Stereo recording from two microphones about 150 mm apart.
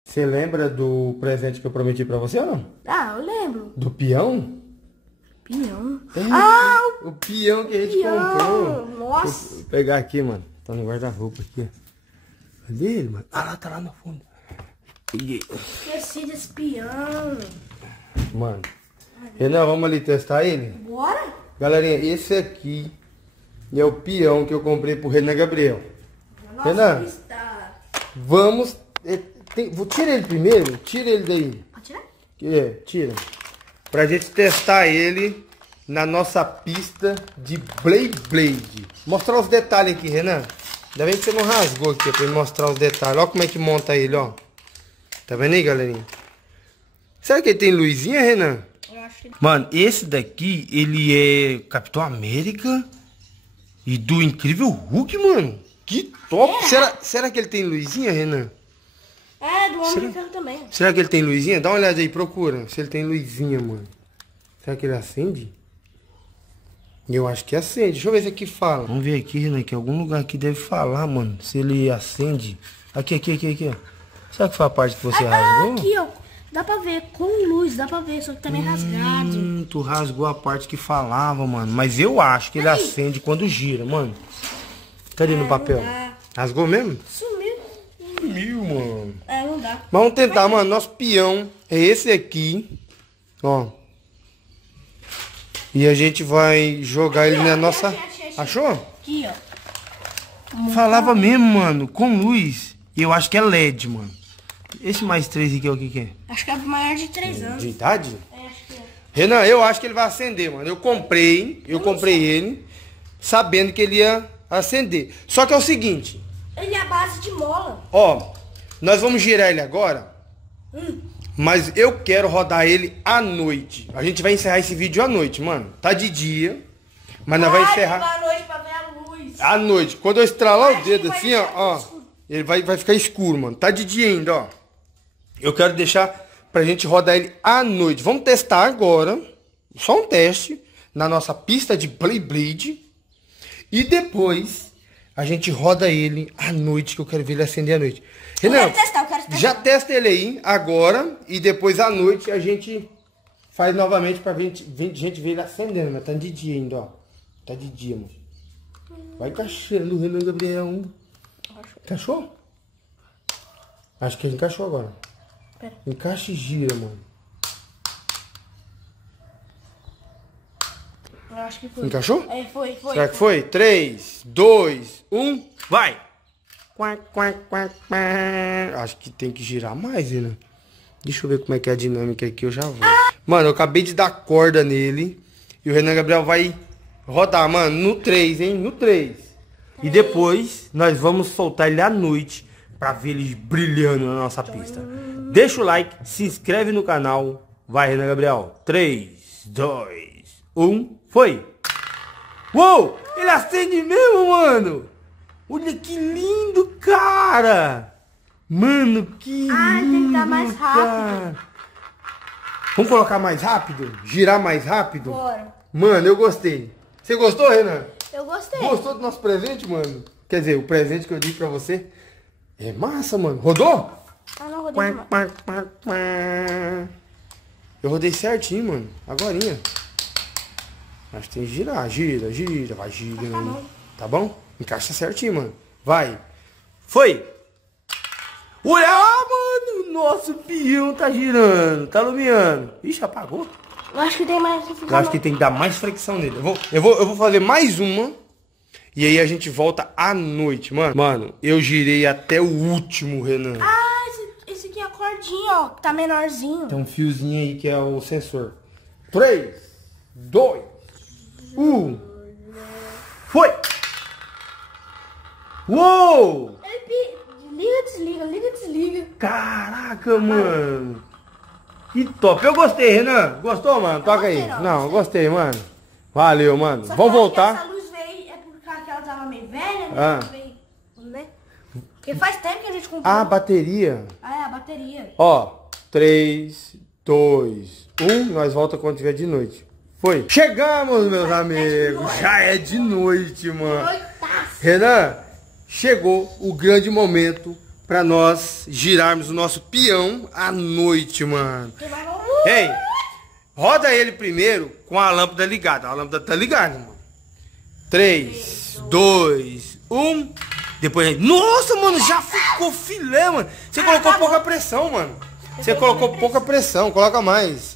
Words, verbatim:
Você lembra do presente que eu prometi pra você ou não? Ah, eu lembro. Do peão? Peão? É, ah, o, o peão que a gente peão. comprou. Nossa. Vou pegar aqui, mano. Tá no guarda-roupa aqui. Cadê ele, mano? Ah, lá, tá lá no fundo. Peguei. Esqueci desse peão. Mano. Renan, vamos ali testar ele? Bora. Galerinha, esse aqui é o peão que eu comprei pro Renan Gabriel. Nossa, Renan, está. vamos... Tem, vou tirar ele primeiro, tira ele daí. Pode tirar? É, tira. Pra gente testar ele na nossa pista de Blade Blade. Mostrar os detalhes aqui, Renan. Ainda bem que você não rasgou aqui pra me mostrar os detalhes. Olha como é que monta ele, ó. Tá vendo aí, galerinha? Será que ele tem luzinha, Renan? Eu acho que... Mano, esse daqui, ele é Capitão América e do Incrível Hulk, mano. Que top. É. Será, será que ele tem luzinha, Renan? É, do Homem de Ferro também. Será que ele tem luzinha? Dá uma olhada aí, procura. Se ele tem luzinha, mano. Será que ele acende? Eu acho que acende. Deixa eu ver se aqui fala. Vamos ver aqui, Renan, que algum lugar aqui deve falar, mano. Se ele acende. Aqui, aqui, aqui, aqui, ó. Será que foi a parte que você ah, rasgou? Aqui, ó. Dá pra ver com luz, dá pra ver, só que tá meio hum, rasgado. Tu rasgou a parte que falava, mano. Mas eu acho que ele aí acende quando gira, mano. Cadê é, no papel? Rasgou mesmo? Sumiu. Sumiu, mano. É, não dá. Mas vamos tentar, mano. Nosso peão é esse aqui. Ó. E a gente vai jogar aqui, ele ó, na nossa... Achei, achei, achei. Achou? Aqui, ó. Falava mesmo, mano. Com luz. E eu acho que é L E D, mano. Esse mais três aqui é o que que é? Acho que é maior de três anos. De idade? É, acho que é. Renan, eu acho que ele vai acender, mano. Eu comprei. Eu, eu comprei ele. Sabendo que ele ia acender. Só que é o seguinte... Ele é a base de mola. Ó, nós vamos girar ele agora. Hum. Mas eu quero rodar ele à noite. A gente vai encerrar esse vídeo à noite, mano. Tá de dia. Mas nós vamos encerrar... à noite pra ver a luz. À noite. Quando eu estralar o dedo assim, ó, ó. Ele vai, vai ficar escuro, mano. Tá de dia ainda, ó. Eu quero deixar pra gente rodar ele à noite. Vamos testar agora. Só um teste. Na nossa pista de Blade Blade. E depois... a gente roda ele à noite, que eu quero ver ele acender à noite. Renan, eu quero testar, eu quero testar. Já testa ele aí agora e depois à noite a gente faz novamente pra gente, gente ver ele acendendo. Mas tá de dia ainda, ó. Tá de dia, mano. Vai cachando, Renan Gabriel. Cachou? Acho que encaixou agora. Pera. Encaixa e gira, mano. Eu acho que foi. Encaixou? É, foi, foi. Será que foi? três, dois, um, vai! Acho que tem que girar mais, né? Deixa eu ver como é que é a dinâmica aqui, eu já vou. Ah! Mano, eu acabei de dar corda nele. E o Renan Gabriel vai rodar, mano, no três, hein? No três. E depois nós vamos soltar ele à noite pra ver ele brilhando na nossa pista. Deixa o like, se inscreve no canal. Vai, Renan Gabriel. três, dois, um, foi! Uou! Ele acende mesmo, mano! Olha que lindo, cara! Mano, que ah, lindo, tem que dar mais rápido. Cara. Vamos colocar mais rápido? Girar mais rápido? Bora. Mano, eu gostei. Você gostou, Renan? Eu gostei. Gostou do nosso presente, mano? Quer dizer, o presente que eu dei pra você é massa, mano. Rodou? Ah, não rodei. Quá, quá, quá. Eu rodei certinho, mano. Agorinha. Acho que tem que girar. Gira, gira. Vai, gira. Tá bom? Tá bom? Encaixa certinho, mano. Vai. Foi. Olha, mano. Nossa, o peão tá girando. Tá iluminando. Ixi, apagou. Eu acho que tem mais. Eu acho que tem que dar mais fricção nele. Eu vou, eu vou, eu vou fazer mais uma. E aí a gente volta à noite, mano. Mano, eu girei até o último, Renan. Ah, esse, esse aqui é a cordinha, ó. Que tá menorzinho. Tem um fiozinho aí que é o sensor. três, dois, um. Foi! Uou! Liga, desliga, liga, desliga. Caraca, mano. Que top. Eu gostei, Renan. Gostou, mano? Toca gostei, aí. Não, não eu gostei, mano. Valeu, mano. Só vamos voltar. Essa luz veio, é por causa que ela tava meio velha, né? Ah. Veio, né? Porque faz tempo que a gente comprou. Ah, a bateria. Ah, é, a bateria. Ó, três, dois, um. Nós volta quando tiver de noite. Foi. Chegamos, meus faz amigos. Já é de noite, mano. Noitaço. Renan, chegou o grande momento pra nós girarmos o nosso peão à noite, mano. Ei, roda ele primeiro com a lâmpada ligada. A lâmpada tá ligada, mano. três, dois, um. Depois aí. Nossa, mano, já ficou filé, mano. Você colocou pouca pressão, mano. Você colocou pouca pressão. Coloca mais.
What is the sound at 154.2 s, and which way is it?
Speech, 35° left (ahead or behind).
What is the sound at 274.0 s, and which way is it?
Speech, centre (ahead or behind).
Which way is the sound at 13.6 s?
Centre (ahead or behind).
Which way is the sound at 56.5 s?
20° left (ahead or behind).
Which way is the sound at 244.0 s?
10° left (ahead or behind).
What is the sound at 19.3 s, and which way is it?
Speech, 30° left (ahead or behind).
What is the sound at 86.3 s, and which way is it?
Speech, 20° left (ahead or behind).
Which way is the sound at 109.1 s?
15° left (ahead or behind).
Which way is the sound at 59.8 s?
30° left (ahead or behind).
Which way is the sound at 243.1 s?
15° right (ahead or behind).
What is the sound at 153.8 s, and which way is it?
Speech, 50° left (ahead or behind).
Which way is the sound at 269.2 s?
10° left (ahead or behind).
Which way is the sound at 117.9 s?
20° left (ahead or behind).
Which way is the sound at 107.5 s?
20° left (ahead or behind).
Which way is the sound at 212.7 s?
10° left (ahead or behind).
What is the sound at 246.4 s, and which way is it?
A man's voice, 15° left (ahead or behind).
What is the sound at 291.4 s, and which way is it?
Speech, 10° right (ahead or behind).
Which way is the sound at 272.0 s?
5° left (ahead or behind).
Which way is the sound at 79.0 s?
80° left.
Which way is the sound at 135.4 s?
10° left (ahead or behind).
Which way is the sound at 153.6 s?
35° left (ahead or behind).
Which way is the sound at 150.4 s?
Centre (ahead or behind).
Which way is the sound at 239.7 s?
30° right (ahead or behind).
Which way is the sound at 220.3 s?
15° right (ahead or behind).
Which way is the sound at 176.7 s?
Centre (ahead or behind).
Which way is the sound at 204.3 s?
Centre (ahead or behind).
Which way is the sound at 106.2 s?
70° left (ahead or behind).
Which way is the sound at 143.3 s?
20° left (ahead or behind).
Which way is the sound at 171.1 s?
Centre (ahead or behind).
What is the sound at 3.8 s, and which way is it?
Speech, 35° left (ahead or behind).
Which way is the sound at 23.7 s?
5° left (ahead or behind).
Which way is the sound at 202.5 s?
Centre (ahead or behind).